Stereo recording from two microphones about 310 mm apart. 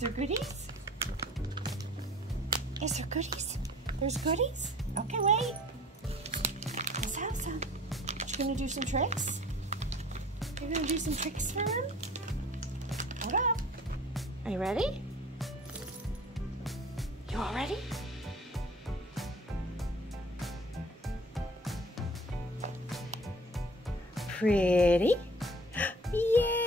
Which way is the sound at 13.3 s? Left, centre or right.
Right.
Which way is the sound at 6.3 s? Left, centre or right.
Right.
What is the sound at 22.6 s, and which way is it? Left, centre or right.
Music, right.